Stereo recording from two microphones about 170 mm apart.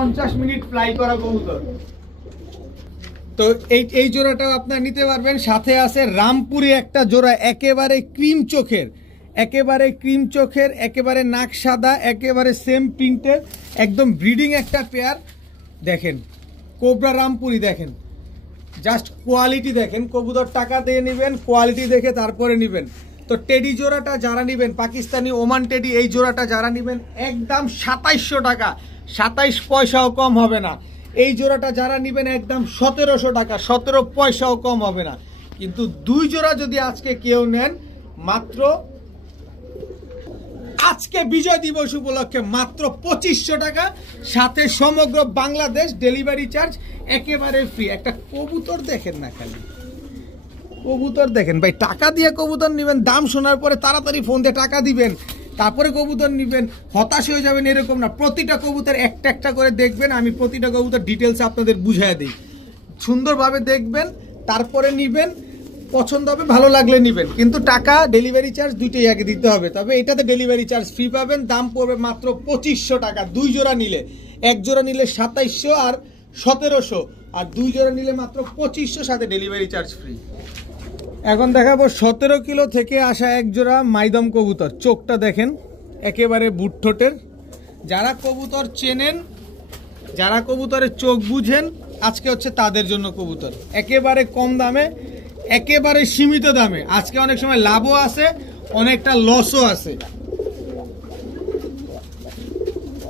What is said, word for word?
পঞ্চাশ minute fly করা কবুতর। তো এই এই জোড়াটাও আপনারা নিতে পারবেন। সাথে আছে রামপুরি একটা জোড়া, একেবারে ক্রিম চোখের, একেবারে ক্রিম চোখের, একেবারে নাক সাদা, একেবারে সেম প্রিন্টের, একদম ব্রিডিং একটা পেয়ার। দেখেন কোবরা রামপুরি, দেখেন জাস্ট কোয়ালিটি দেখেন। কবুতর টাকা দিয়ে নেবেন, কোয়ালিটি দেখে তারপরে নেবেন। তো টেডি জোড়াটা যারা নেবেন, পাকিস্তানি ওমান টেডি, এই জোড়াটা যারা নেবেন একদম সাতাইশশো টাকা, সাতাইশ পয়সাও কম হবে না। এই জোড়াটা যারা নেবেন একদম সতেরোশো টাকা, সতেরো পয়সাও কম হবে না। কিন্তু দুই জোড়া যদি আজকে কেউ নেন, মাত্র আজকে বিজয় দিবস উপলক্ষে মাত্র পঁচিশশো টাকা, সাথে সমগ্র বাংলাদেশ ডেলিভারি চার্জ একেবারে ফ্রি। একটা কবুতর দেখেন না, খালি কবুতর দেখেন ভাই। টাকা দিয়ে কবুতর নেবেন, দাম শোনার পরে তাড়াতাড়ি ফোন দিয়ে টাকা দিবেন, তারপরে কবুতর নেবেন, হতাশ হয়ে যাবেন এরকম না। প্রতিটা কবুতর একটা একটা করে দেখবেন, আমি প্রতিটা কবুতর ডিটেলস আপনাদের বুঝিয়ে দিই। সুন্দরভাবে দেখবেন, তারপরে নেবেন, পছন্দ হবে ভালো লাগলে নেবেন। কিন্তু টাকা ডেলিভারি চার্জ দুইটাই আগে দিতে হবে। তবে এটাতে ডেলিভারি চার্জ ফ্রি পাবেন। দাম পড়বে মাত্র পঁচিশশো টাকা দুই জোড়া নিলে। এক জোড়া নিলে সাতাইশশো আর সতেরোশো, আর দুই জোড়া নিলে মাত্র পঁচিশশো, সাথে ডেলিভারি চার্জ ফ্রি। এখন দেখাবো সতেরো কিলো থেকে আসা এক জোড়া মাইদম কবুতর। চোখটা দেখেন একেবারে বুটঠোঁটের। যারা কবুতর চেনেন, যারা কবুতরের চোখ বুঝেন, আজকে হচ্ছে তাদের জন্য কবুতর। একেবারে কম দামে, একেবারে সীমিত দামে। আজকে অনেক সময় লাভও আছে, অনেকটা লসও আছে।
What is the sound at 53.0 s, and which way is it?
A man's voice, 50° left (ahead or behind).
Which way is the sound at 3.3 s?
65° left (ahead or behind).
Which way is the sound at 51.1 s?
90° left.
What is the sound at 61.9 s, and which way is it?
A man's voice, 70° left (ahead or behind).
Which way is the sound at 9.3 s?
90° left.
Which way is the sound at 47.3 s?
90° left.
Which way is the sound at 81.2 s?
90° left.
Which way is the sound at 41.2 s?
45° left (ahead or behind).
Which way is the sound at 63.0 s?
20° left (ahead or behind).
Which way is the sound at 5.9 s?
75° left (ahead or behind).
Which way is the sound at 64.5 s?
60° left (ahead or behind).